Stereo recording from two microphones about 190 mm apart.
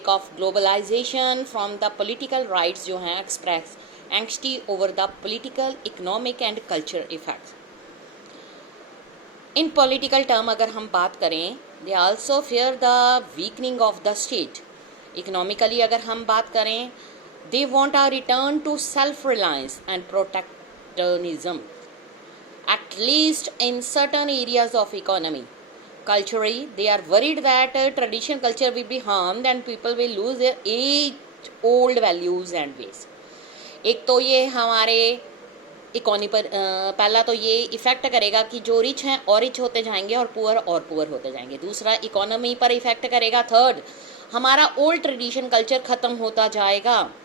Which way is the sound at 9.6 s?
30° right (ahead or behind).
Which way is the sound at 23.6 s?
30° right (ahead or behind).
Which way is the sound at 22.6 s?
30° right (ahead or behind).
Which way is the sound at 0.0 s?
30° right (ahead or behind).